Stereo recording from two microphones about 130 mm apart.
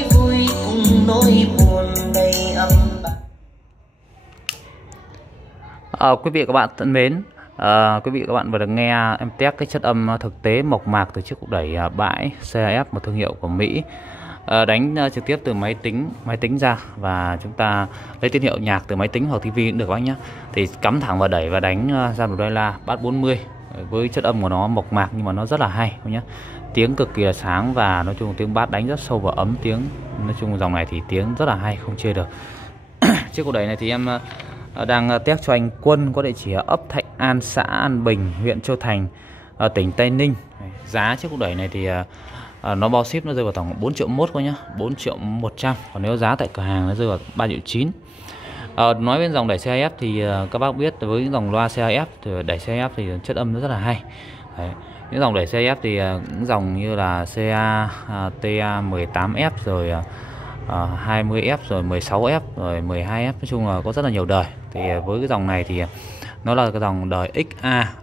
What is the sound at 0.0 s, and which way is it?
Music, 15° left (ahead or behind).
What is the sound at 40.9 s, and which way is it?
Speech, 5° right (ahead or behind).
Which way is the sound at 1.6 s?
20° right (ahead or behind).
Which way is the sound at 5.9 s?
10° right (ahead or behind).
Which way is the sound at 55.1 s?
10° right (ahead or behind).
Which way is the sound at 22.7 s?
10° right (ahead or behind).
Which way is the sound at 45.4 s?
Centre (ahead or behind).